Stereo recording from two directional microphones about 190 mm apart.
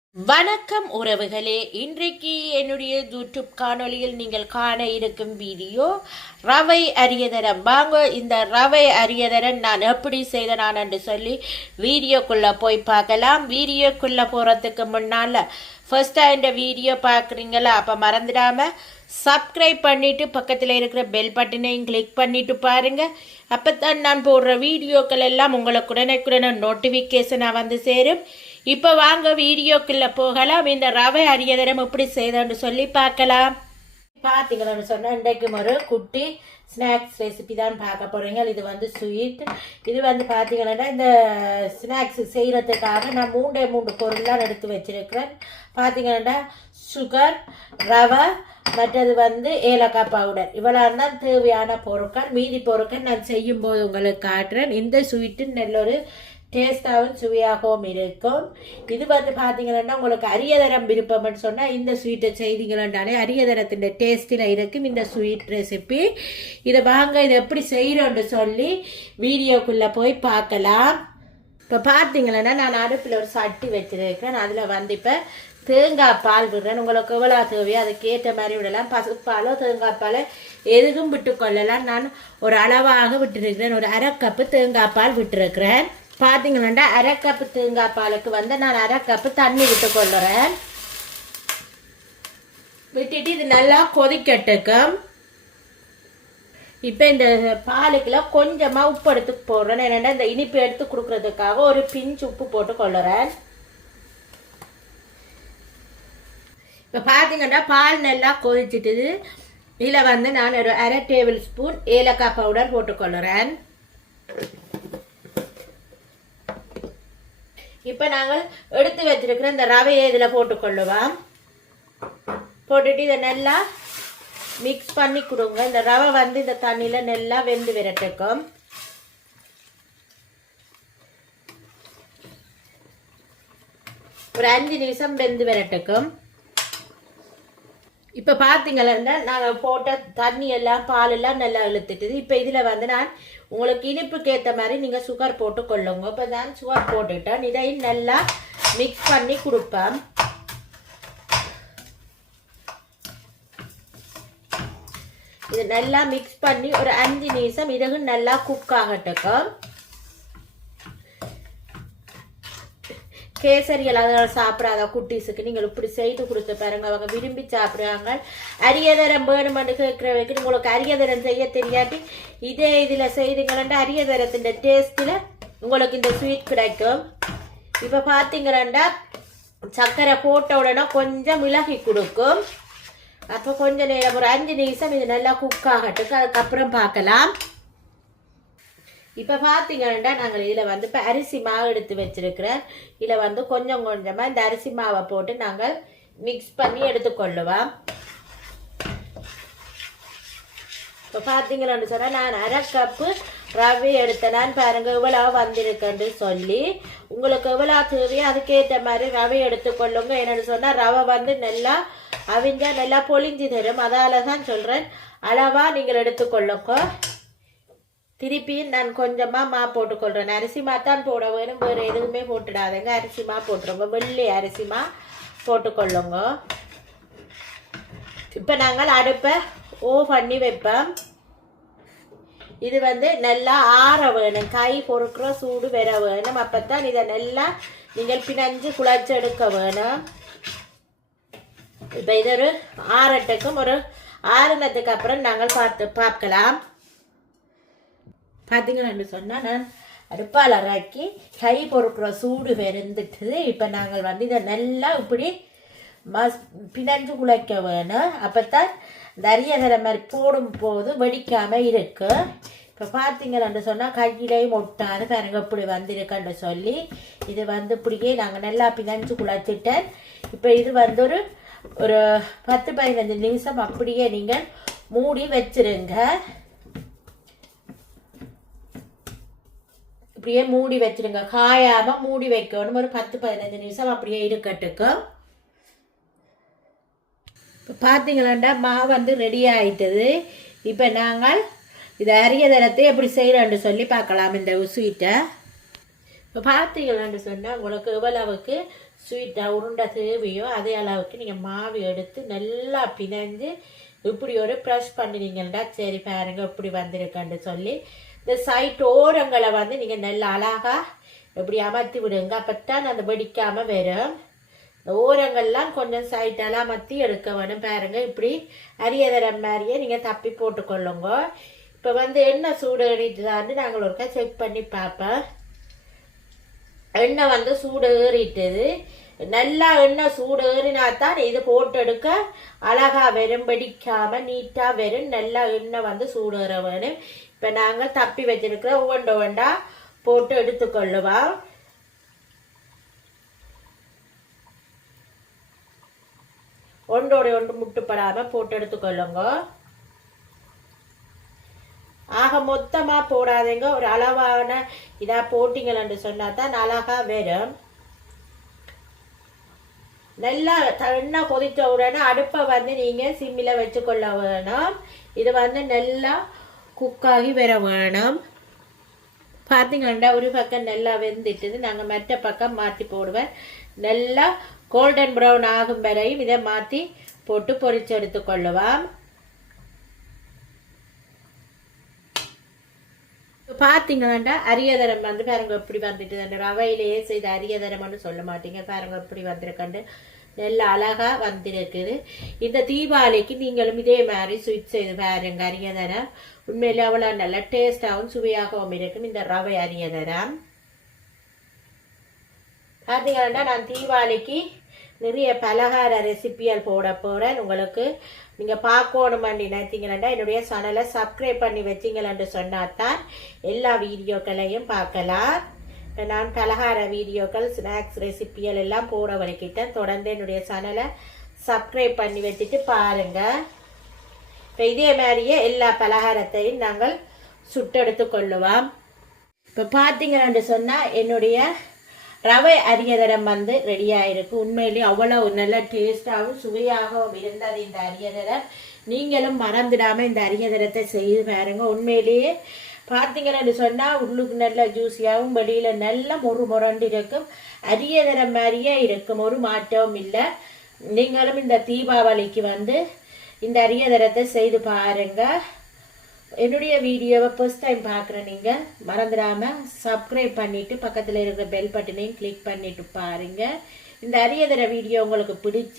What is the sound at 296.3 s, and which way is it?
A woman's voice, 60° right (ahead or behind).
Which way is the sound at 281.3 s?
25° right (ahead or behind).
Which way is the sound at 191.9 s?
35° right (ahead or behind).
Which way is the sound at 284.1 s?
40° right (ahead or behind).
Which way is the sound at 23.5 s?
Centre (ahead or behind).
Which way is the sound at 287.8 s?
50° right (ahead or behind).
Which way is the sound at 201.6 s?
35° right (ahead or behind).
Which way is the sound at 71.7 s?
45° right (ahead or behind).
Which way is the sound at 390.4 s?
45° right (ahead or behind).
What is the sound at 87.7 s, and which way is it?
A woman's voice, 45° right (ahead or behind).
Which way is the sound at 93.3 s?
45° right (ahead or behind).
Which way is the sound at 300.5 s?
25° right (ahead or behind).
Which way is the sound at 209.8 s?
35° right (ahead or behind).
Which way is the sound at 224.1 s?
35° right (ahead or behind).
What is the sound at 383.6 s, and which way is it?
A woman's voice, 55° right (ahead or behind).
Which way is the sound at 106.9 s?
45° right (ahead or behind).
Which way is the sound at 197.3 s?
40° right (ahead or behind).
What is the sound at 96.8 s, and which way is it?
A woman's voice, 50° right (ahead or behind).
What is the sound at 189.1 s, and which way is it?
A woman's voice, 60° right (ahead or behind).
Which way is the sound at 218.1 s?
35° right (ahead or behind).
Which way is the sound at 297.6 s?
30° right (ahead or behind).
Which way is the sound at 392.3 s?
50° right (ahead or behind).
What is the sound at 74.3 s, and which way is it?
A woman's voice, 45° right (ahead or behind).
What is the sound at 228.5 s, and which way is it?
A woman's voice, 35° right (ahead or behind).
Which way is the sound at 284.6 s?
55° right (ahead or behind).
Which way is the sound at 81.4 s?
65° right (ahead or behind).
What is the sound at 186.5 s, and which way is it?
A woman's voice, 55° right (ahead or behind).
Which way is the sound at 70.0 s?
25° right (ahead or behind).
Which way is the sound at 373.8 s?
45° right (ahead or behind).